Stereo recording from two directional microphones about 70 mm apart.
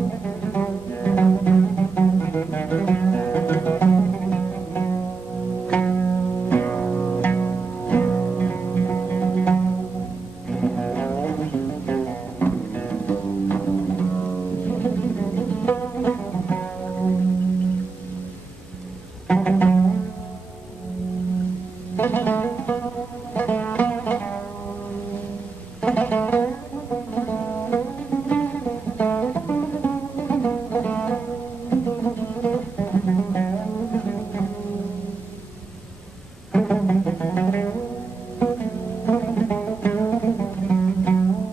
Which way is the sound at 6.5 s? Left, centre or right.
Left.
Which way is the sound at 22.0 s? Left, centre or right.
Left.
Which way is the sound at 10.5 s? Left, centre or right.
Centre.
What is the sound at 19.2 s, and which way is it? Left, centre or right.
Music, centre.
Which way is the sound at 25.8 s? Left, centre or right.
Left.